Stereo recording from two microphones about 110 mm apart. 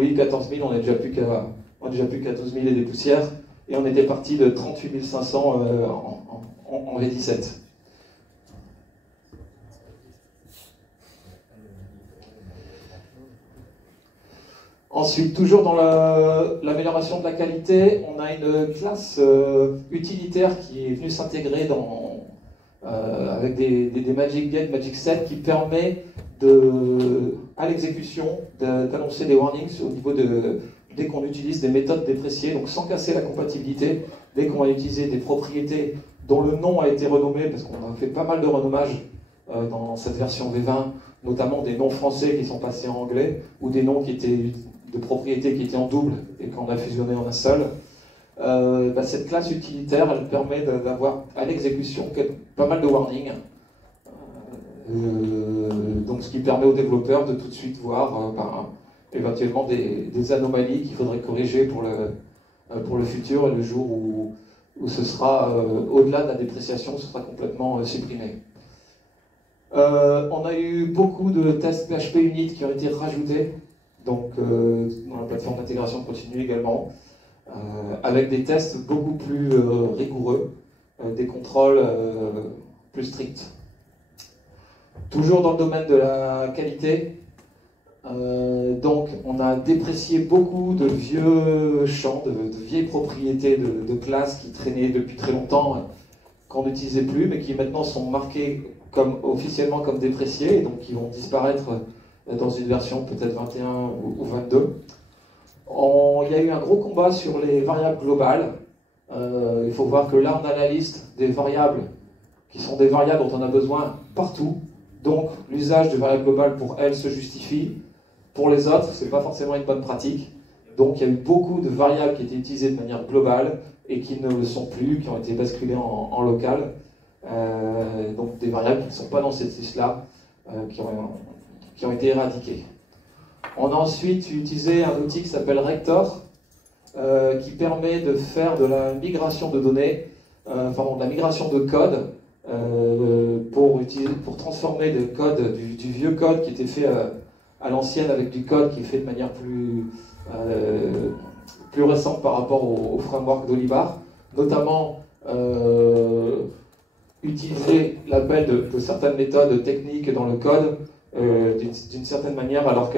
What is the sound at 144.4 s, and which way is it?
Speech, 70° left (ahead or behind).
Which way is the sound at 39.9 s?
70° left (ahead or behind).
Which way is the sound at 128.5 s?
70° left (ahead or behind).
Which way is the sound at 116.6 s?
70° left (ahead or behind).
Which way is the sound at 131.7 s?
70° left (ahead or behind).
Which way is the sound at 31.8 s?
75° left (ahead or behind).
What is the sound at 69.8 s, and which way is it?
Speech, 65° left (ahead or behind).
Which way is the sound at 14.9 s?
70° left (ahead or behind).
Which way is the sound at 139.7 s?
70° left (ahead or behind).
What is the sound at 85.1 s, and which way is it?
Speech, 70° left (ahead or behind).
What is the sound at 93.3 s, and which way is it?
A man's voice, 70° left (ahead or behind).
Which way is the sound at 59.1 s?
70° left (ahead or behind).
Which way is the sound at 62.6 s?
70° left (ahead or behind).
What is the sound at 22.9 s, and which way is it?
Speech, 65° left (ahead or behind).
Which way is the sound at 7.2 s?
70° left (ahead or behind).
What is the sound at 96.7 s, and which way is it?
A man's voice, 70° left (ahead or behind).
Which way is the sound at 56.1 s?
70° left (ahead or behind).